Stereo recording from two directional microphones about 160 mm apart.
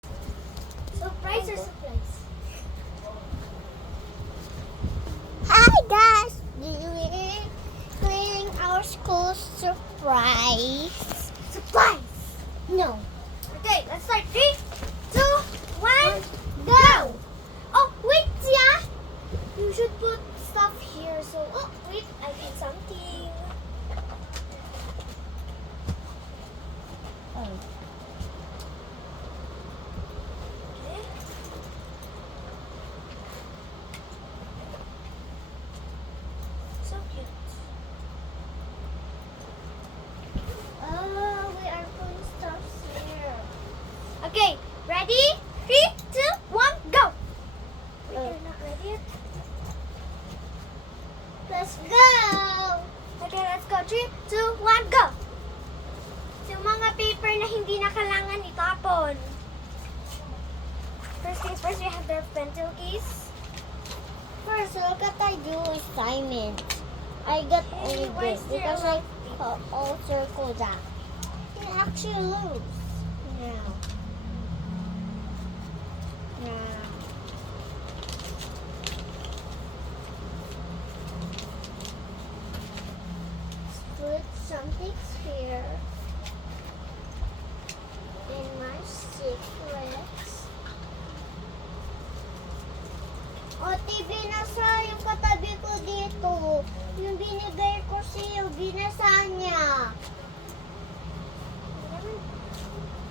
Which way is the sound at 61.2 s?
Centre (ahead or behind).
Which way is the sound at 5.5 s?
20° right (ahead or behind).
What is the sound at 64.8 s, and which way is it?
A child's voice, 45° right (ahead or behind).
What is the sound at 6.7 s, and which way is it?
Child singing, 20° right (ahead or behind).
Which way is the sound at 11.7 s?
15° left (ahead or behind).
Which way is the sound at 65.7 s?
35° right (ahead or behind).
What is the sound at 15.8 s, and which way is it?
Cat, 10° left (ahead or behind).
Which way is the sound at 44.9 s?
5° left (ahead or behind).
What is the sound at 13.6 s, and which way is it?
Children playing, 20° left (ahead or behind).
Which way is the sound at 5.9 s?
Centre (ahead or behind).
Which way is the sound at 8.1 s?
55° right (ahead or behind).